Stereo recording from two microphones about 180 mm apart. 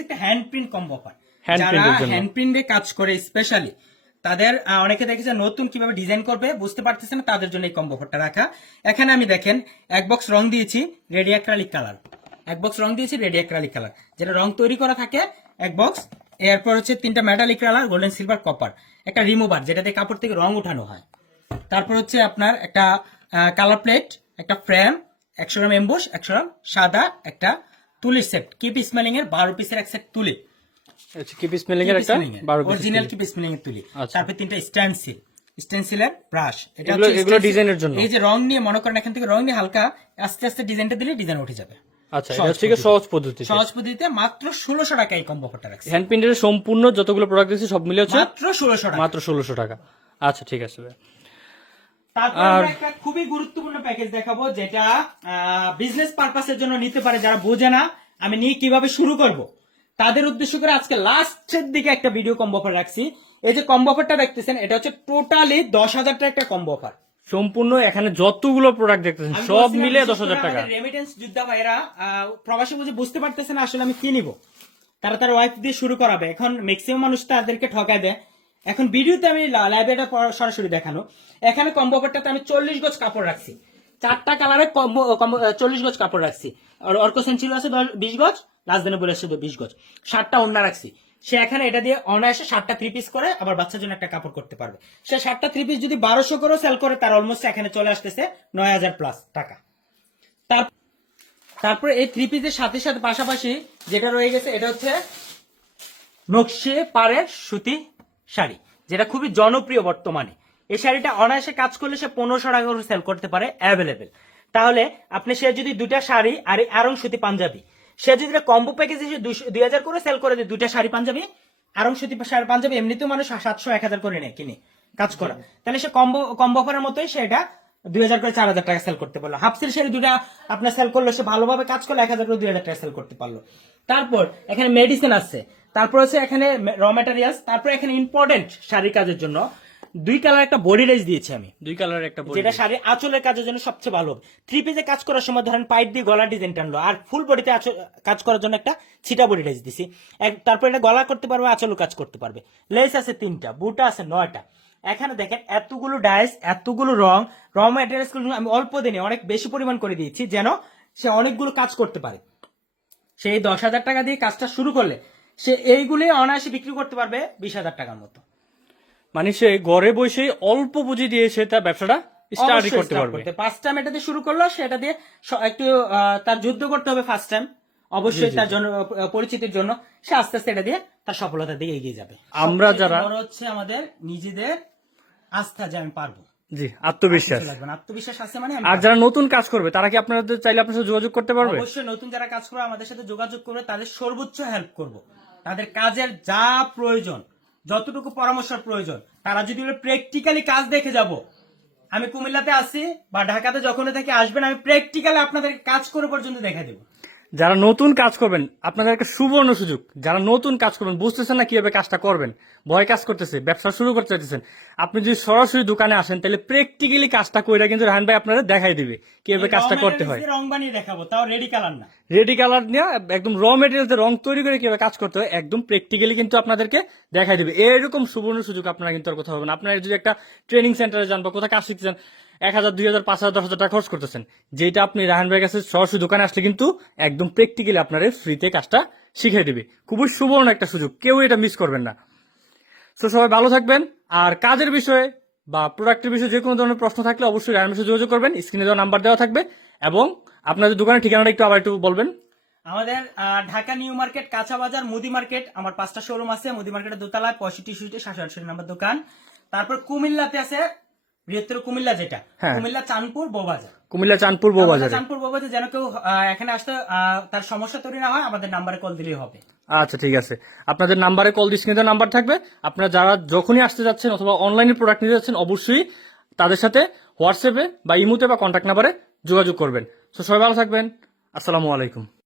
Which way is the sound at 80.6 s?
30° left (ahead or behind).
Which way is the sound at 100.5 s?
40° left (ahead or behind).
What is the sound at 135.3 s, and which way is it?
Speech, 20° right (ahead or behind).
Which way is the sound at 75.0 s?
30° left (ahead or behind).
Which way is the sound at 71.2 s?
65° left (ahead or behind).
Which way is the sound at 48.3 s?
90° left.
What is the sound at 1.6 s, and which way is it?
Speech, 65° left (ahead or behind).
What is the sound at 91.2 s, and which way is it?
Speech, 45° left (ahead or behind).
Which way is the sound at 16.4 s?
90° left.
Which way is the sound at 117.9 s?
10° right (ahead or behind).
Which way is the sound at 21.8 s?
85° left.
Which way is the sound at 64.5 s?
45° left (ahead or behind).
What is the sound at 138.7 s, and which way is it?
Speech, 55° right (ahead or behind).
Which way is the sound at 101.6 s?
10° right (ahead or behind).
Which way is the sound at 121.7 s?
Centre (ahead or behind).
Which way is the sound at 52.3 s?
Centre (ahead or behind).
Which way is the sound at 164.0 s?
15° left (ahead or behind).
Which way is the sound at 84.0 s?
30° left (ahead or behind).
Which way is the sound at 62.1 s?
25° right (ahead or behind).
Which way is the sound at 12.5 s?
70° left (ahead or behind).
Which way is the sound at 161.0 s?
25° left (ahead or behind).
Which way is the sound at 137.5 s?
50° right (ahead or behind).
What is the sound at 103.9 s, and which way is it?
Speech, 15° left (ahead or behind).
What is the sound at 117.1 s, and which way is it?
A man's voice, centre (ahead or behind).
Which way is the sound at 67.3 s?
10° right (ahead or behind).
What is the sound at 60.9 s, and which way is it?
Speech, 25° left (ahead or behind).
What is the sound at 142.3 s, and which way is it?
Speech, 40° right (ahead or behind).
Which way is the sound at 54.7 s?
45° left (ahead or behind).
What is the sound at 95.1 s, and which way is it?
Speech, 40° left (ahead or behind).